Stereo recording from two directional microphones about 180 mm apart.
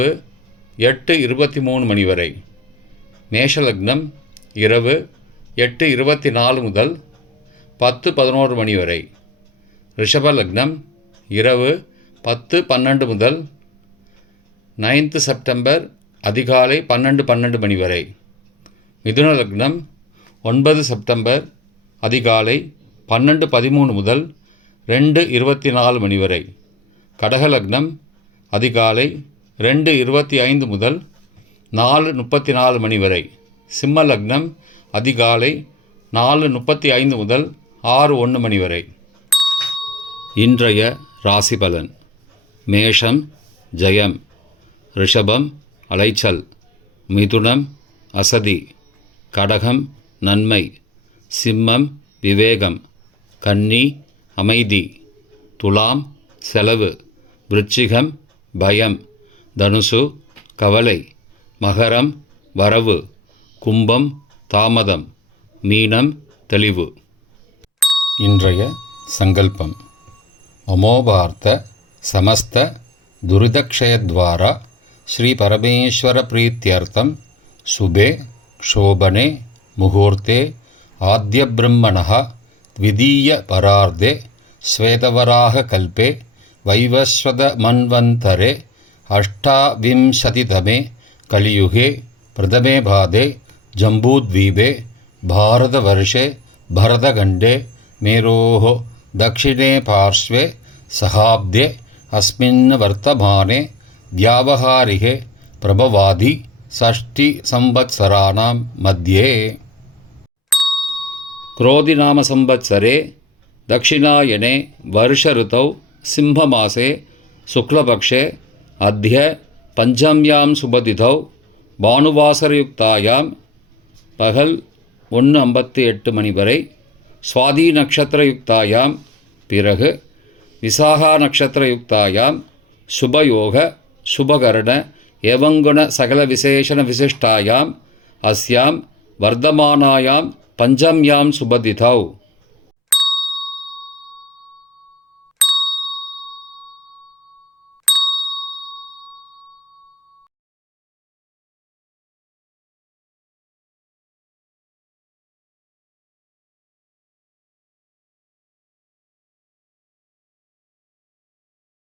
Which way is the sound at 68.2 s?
45° left (ahead or behind).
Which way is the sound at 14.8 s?
50° left (ahead or behind).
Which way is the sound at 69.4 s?
40° left (ahead or behind).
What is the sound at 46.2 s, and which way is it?
Speech, 45° left (ahead or behind).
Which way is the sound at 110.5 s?
Centre (ahead or behind).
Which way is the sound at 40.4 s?
35° left (ahead or behind).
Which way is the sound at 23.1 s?
40° left (ahead or behind).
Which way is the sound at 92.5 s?
45° left (ahead or behind).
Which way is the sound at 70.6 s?
40° left (ahead or behind).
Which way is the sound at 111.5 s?
45° left (ahead or behind).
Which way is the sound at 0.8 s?
45° left (ahead or behind).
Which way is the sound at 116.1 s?
40° left (ahead or behind).